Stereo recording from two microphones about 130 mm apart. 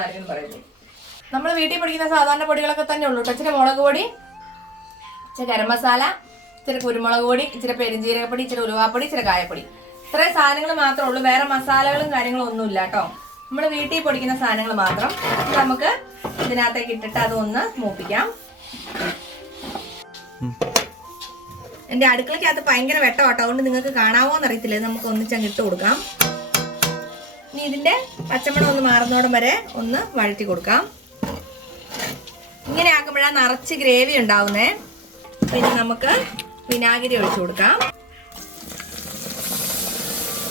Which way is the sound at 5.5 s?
20° right (ahead or behind).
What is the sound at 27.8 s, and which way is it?
Speech, 90° right.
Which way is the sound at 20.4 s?
10° right (ahead or behind).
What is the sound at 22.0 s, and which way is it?
A woman's voice, 80° right.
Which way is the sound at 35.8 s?
55° right (ahead or behind).